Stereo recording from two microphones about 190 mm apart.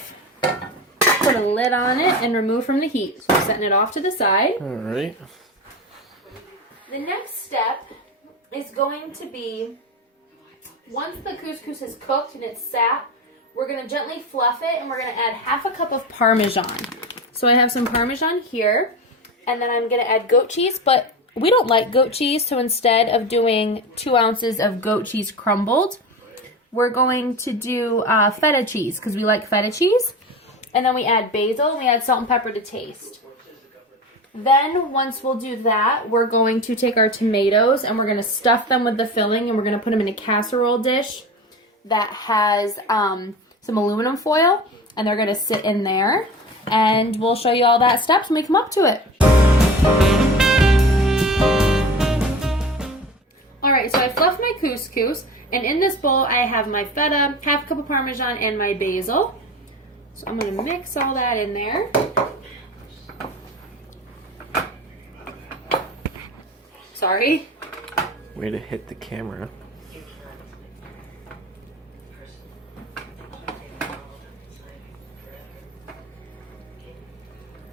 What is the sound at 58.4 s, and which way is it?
A woman's voice, 45° left (ahead or behind).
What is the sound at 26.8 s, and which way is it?
A woman's voice, 15° left (ahead or behind).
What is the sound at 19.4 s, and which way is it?
Speech, 40° left (ahead or behind).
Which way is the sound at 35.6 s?
40° left (ahead or behind).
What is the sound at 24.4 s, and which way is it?
A woman's voice, 20° left (ahead or behind).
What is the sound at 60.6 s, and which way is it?
A woman's voice, 45° left (ahead or behind).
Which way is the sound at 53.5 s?
50° left (ahead or behind).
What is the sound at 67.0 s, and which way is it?
A woman's voice, 55° left (ahead or behind).